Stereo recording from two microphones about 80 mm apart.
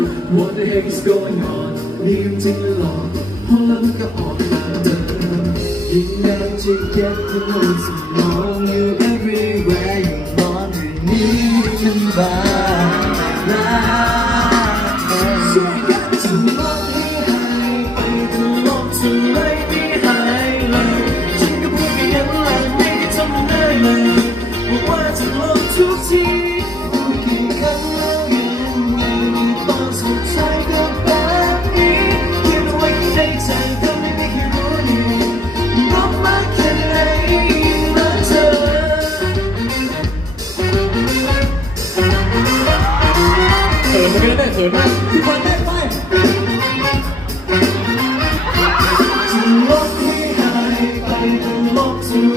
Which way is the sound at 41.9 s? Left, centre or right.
Right.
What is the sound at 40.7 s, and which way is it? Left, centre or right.
Music, right.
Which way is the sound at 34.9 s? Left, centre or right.
Right.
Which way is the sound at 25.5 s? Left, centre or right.
Right.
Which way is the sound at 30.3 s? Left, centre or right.
Right.